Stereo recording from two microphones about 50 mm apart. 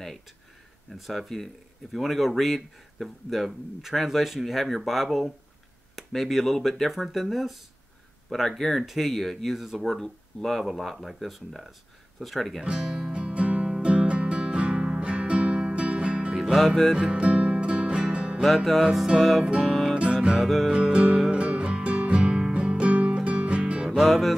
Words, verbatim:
eight. And so if you if you want to go read the, the translation you have in your Bible, maybe a little bit different than this, but I guarantee you it uses the word love a lot like this one does. So let's try it again. Beloved, let us love one another, for love is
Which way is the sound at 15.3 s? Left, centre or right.
Right.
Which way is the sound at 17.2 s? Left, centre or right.
Right.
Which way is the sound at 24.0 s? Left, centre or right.
Centre.